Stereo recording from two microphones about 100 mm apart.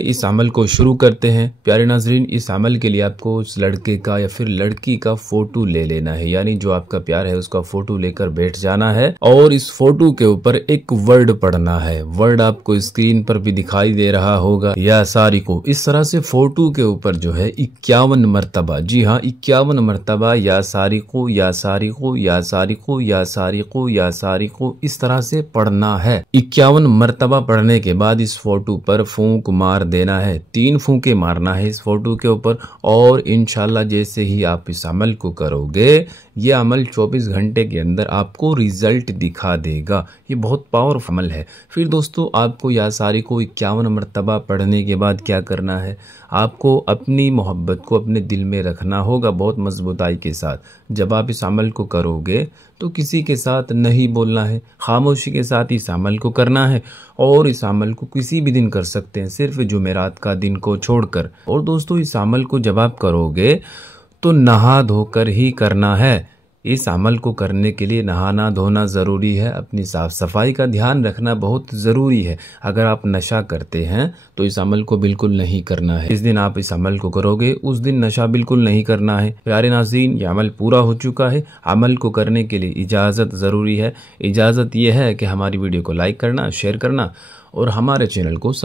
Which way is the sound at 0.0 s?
35° right (ahead or behind).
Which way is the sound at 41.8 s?
35° right (ahead or behind).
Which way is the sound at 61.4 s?
35° right (ahead or behind).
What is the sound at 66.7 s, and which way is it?
Speech, 20° right (ahead or behind).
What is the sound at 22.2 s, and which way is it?
Speech, 30° right (ahead or behind).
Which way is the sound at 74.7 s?
55° right (ahead or behind).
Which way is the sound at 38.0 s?
40° right (ahead or behind).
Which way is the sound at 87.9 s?
40° right (ahead or behind).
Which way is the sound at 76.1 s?
25° right (ahead or behind).